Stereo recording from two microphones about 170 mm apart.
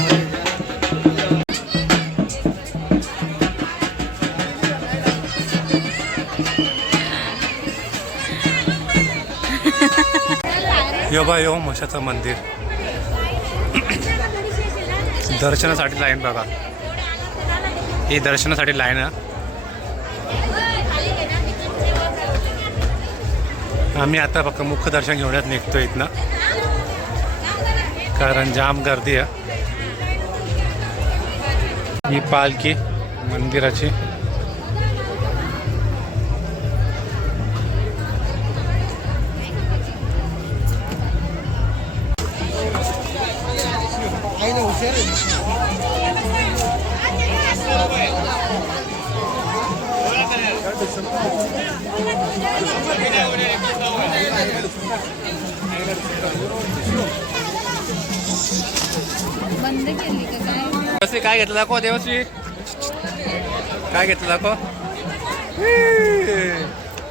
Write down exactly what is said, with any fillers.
यो बा यो म्हशाचं मंदिर दर्शनासाठी लाईन बघा, ही दर्शनासाठी लाईन आहे. आम्ही आता फक्त मुख्य दर्शन घेऊनच निघतो इथनं, कारण जाम गर्दी आहे. ही पालखी मंदिराची देवश्री काय घेतलं दाखव, देवश्री काय घेतलं दाखव.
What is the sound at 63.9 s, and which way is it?
Speech, 15° right (ahead or behind).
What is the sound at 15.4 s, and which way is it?
Speech, 10° right (ahead or behind).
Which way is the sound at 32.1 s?
5° right (ahead or behind).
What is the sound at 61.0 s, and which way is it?
Speech, 5° right (ahead or behind).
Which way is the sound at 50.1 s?
55° left (ahead or behind).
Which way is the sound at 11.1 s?
10° right (ahead or behind).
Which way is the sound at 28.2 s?
Centre (ahead or behind).